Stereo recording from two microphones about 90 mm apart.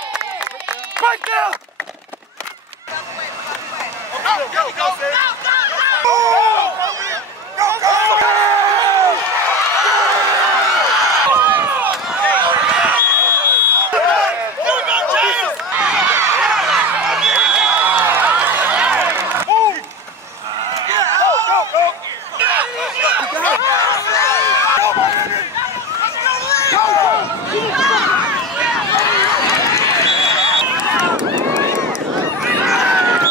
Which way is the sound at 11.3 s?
25° right (ahead or behind).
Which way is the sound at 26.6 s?
35° left (ahead or behind).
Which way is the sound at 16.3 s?
5° right (ahead or behind).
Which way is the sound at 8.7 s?
40° right (ahead or behind).